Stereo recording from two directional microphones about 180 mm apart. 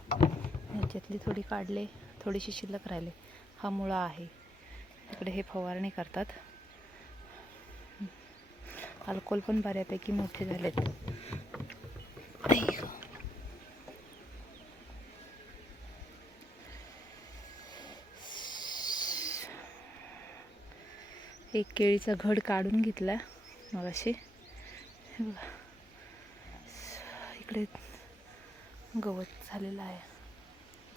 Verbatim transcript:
ह्याच्यातली थोडी काढले, थोडीशी शिल्लक राहिले. हा मुळा आहे, इकडे हे फवारणी करतात. अल्कोहोल पण बऱ्यापैकी मोठे झालेत. एक केळीचा घड काढून घेतला मगाशी. इकडे गवत झालेलं आहे,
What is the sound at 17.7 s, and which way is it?
Snort, 25° left (ahead or behind).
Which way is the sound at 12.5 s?
45° left (ahead or behind).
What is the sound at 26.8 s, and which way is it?
Whispering, 15° left (ahead or behind).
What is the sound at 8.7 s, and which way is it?
Speech, 10° left (ahead or behind).